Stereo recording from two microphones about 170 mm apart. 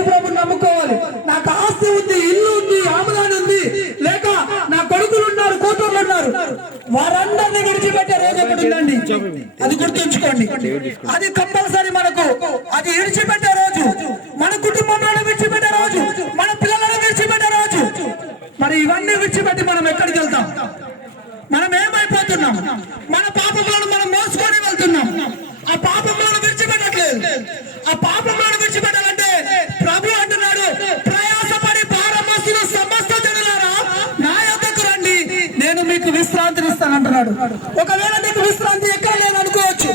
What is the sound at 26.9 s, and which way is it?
Speech, 55° left (ahead or behind).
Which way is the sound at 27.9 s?
90° left.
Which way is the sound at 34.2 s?
90° left.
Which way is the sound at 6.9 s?
35° left (ahead or behind).